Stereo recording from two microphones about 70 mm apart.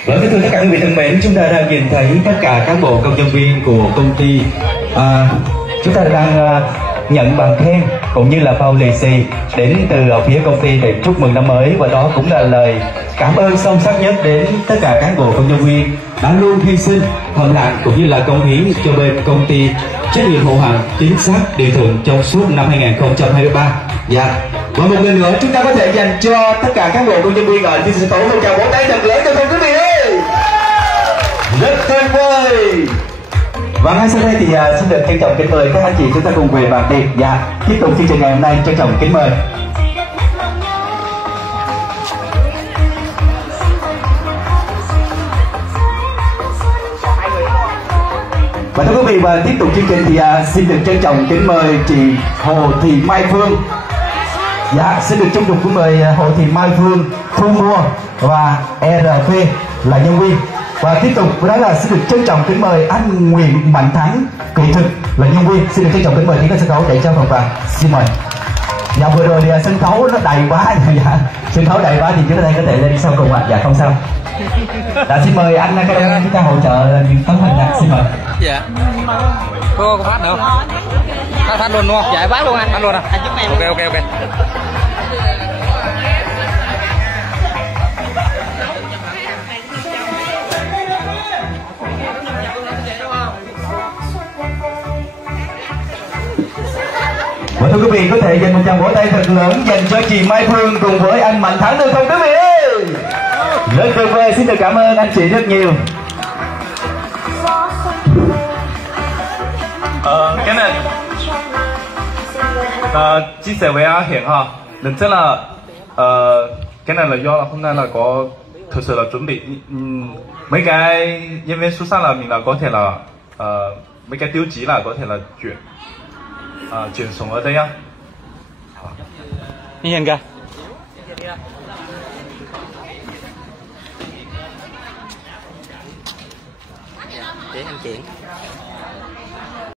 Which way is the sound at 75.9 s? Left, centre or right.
Left.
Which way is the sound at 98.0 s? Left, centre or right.
Centre.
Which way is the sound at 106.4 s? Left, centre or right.
Centre.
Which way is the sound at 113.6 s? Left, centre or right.
Centre.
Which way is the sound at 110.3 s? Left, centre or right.
Right.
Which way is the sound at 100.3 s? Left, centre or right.
Centre.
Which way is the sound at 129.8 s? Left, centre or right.
Left.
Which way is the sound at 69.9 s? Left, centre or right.
Centre.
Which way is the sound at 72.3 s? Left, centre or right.
Centre.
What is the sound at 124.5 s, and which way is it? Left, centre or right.
A man's voice, centre.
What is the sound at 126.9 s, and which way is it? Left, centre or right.
A man's voice, centre.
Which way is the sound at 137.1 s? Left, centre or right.
Centre.